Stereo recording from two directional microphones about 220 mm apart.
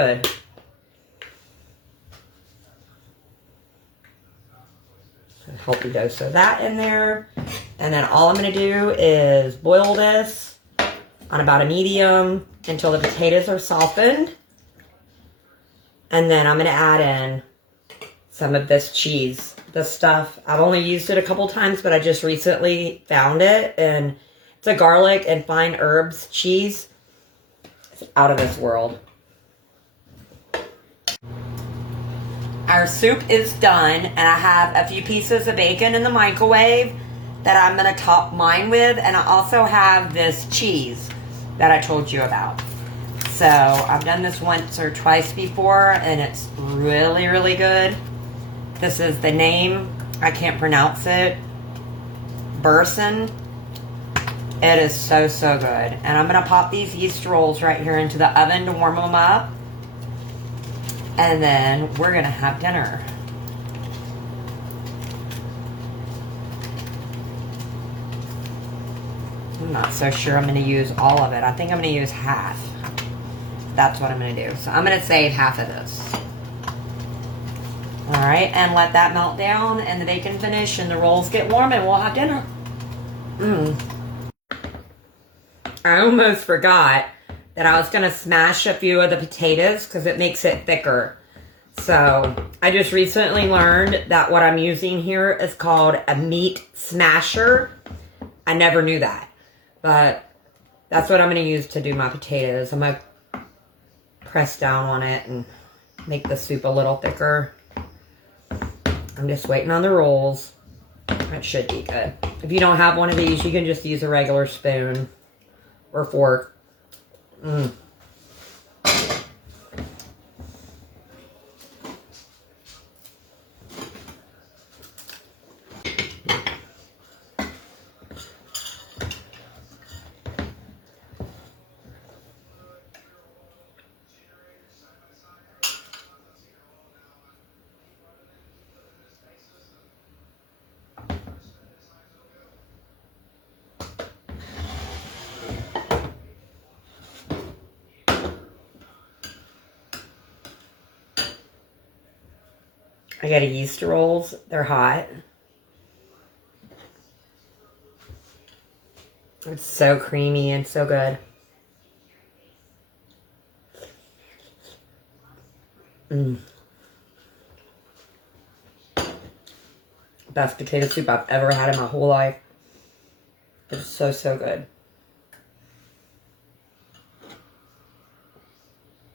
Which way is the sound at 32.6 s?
35° right (ahead or behind).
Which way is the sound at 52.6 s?
35° right (ahead or behind).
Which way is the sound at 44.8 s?
40° right (ahead or behind).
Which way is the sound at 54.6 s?
40° right (ahead or behind).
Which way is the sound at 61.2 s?
40° right (ahead or behind).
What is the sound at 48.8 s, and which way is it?
A woman's voice, 40° right (ahead or behind).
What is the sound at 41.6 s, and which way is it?
A woman's voice, 35° right (ahead or behind).